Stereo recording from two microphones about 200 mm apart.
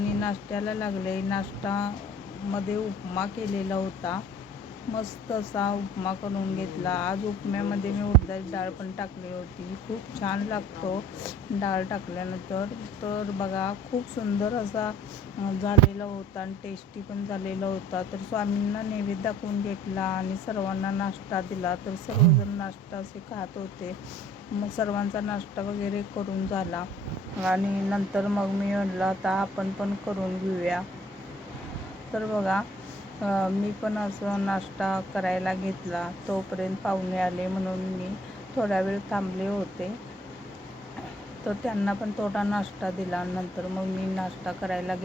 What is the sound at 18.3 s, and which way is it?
Speech, 5° left (ahead or behind).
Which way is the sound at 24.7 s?
10° left (ahead or behind).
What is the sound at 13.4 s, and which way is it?
Speech, 15° left (ahead or behind).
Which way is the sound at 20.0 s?
10° left (ahead or behind).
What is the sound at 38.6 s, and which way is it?
Speech, centre (ahead or behind).